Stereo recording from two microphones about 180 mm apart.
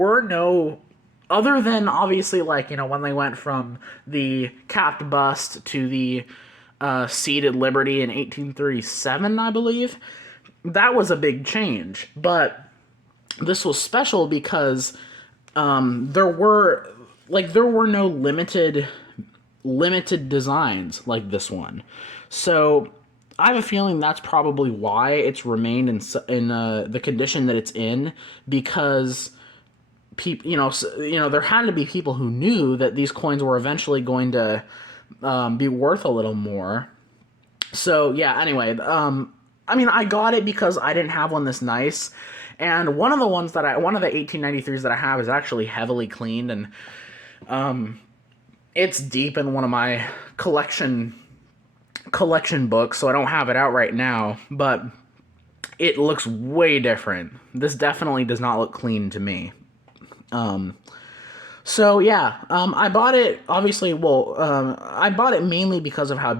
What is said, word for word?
were no, other than obviously, like, you know, when they went from the capped bust to the uh, ceded Liberty in eighteen thirty-seven, I believe, that was a big change. But this was special because um, there were, like, there were no limited, limited designs like this one. So I have a feeling that's probably why it's remained in in uh, the condition that it's in, because people, you know, you know, there had to be people who knew that these coins were eventually going to um, be worth a little more. So yeah, anyway, um, I mean, I got it because I didn't have one this nice, and one of the ones that I, one of the eighteen ninety-threes that I have is actually heavily cleaned, and um, it's deep in one of my collection collection books, so I don't have it out right now, but it looks way different. This definitely does not look clean to me. Um, so yeah, um, I bought it, obviously, well, um, I bought it mainly because of how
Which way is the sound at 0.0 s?
15° left (ahead or behind).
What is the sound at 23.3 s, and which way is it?
Speech, 40° left (ahead or behind).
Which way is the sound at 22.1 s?
35° left (ahead or behind).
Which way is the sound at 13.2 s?
30° left (ahead or behind).